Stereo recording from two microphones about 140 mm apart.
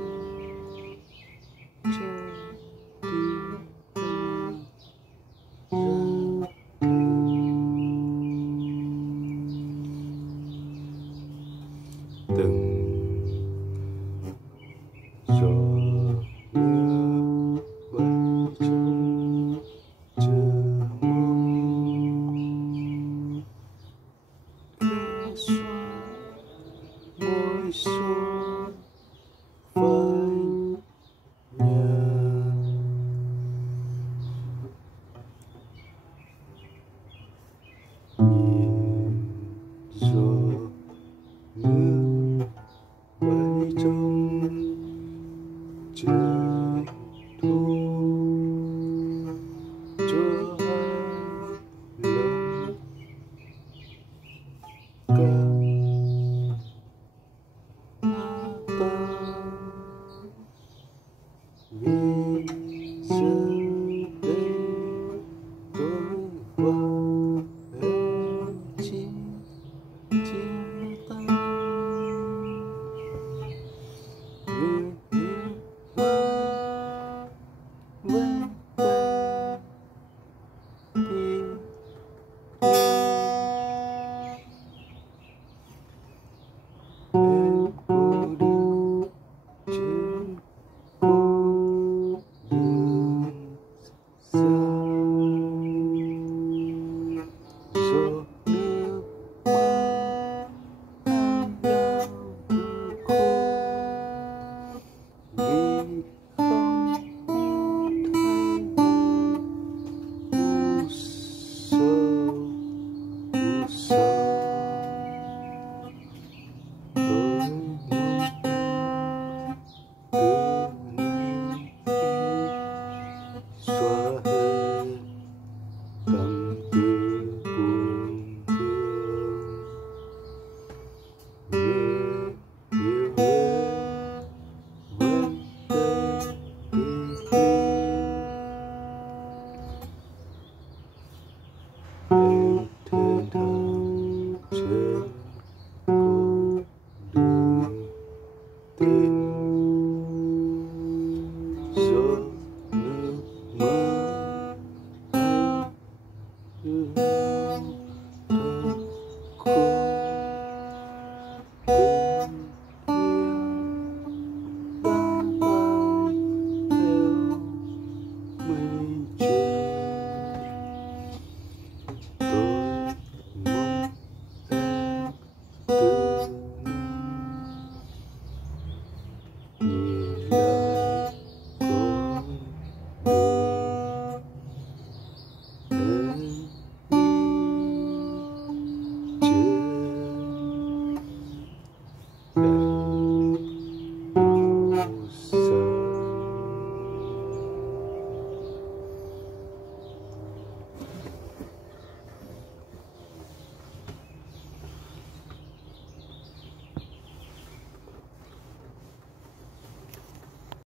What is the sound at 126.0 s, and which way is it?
Music, 10° right (ahead or behind).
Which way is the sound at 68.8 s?
Centre (ahead or behind).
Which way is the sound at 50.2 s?
Centre (ahead or behind).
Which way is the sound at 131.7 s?
15° right (ahead or behind).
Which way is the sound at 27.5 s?
Centre (ahead or behind).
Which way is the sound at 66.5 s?
Centre (ahead or behind).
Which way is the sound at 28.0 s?
20° right (ahead or behind).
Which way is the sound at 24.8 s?
10° right (ahead or behind).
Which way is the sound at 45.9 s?
Centre (ahead or behind).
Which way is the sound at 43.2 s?
Centre (ahead or behind).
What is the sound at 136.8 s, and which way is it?
Music, centre (ahead or behind).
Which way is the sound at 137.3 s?
15° right (ahead or behind).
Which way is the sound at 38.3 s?
5° left (ahead or behind).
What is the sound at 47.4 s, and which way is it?
Music, 15° right (ahead or behind).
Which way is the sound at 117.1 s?
10° right (ahead or behind).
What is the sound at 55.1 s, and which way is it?
Music, centre (ahead or behind).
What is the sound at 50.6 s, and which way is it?
Guitar, 15° right (ahead or behind).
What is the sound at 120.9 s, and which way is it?
Music, 10° right (ahead or behind).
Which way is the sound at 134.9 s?
10° right (ahead or behind).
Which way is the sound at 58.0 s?
5° right (ahead or behind).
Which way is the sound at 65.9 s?
20° right (ahead or behind).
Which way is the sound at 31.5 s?
Centre (ahead or behind).